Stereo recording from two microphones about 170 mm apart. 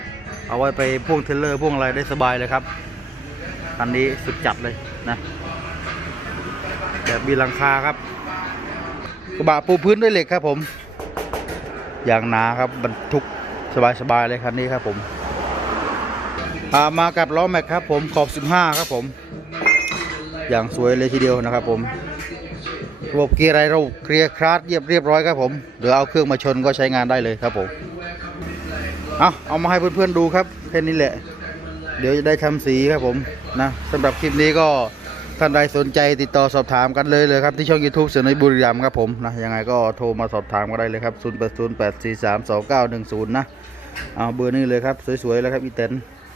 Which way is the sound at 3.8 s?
10° right (ahead or behind).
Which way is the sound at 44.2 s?
10° right (ahead or behind).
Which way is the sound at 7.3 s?
15° right (ahead or behind).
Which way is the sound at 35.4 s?
15° right (ahead or behind).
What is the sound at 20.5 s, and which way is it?
Speech, 10° right (ahead or behind).